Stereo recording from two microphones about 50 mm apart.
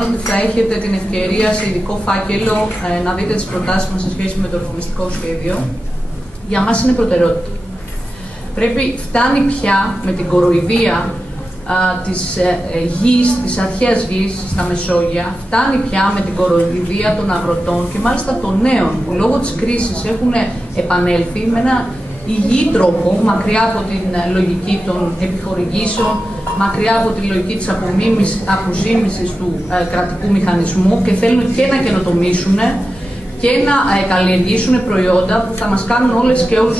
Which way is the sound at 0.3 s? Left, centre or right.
Left.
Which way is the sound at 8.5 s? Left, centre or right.
Centre.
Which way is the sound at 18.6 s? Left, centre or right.
Centre.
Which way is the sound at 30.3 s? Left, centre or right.
Centre.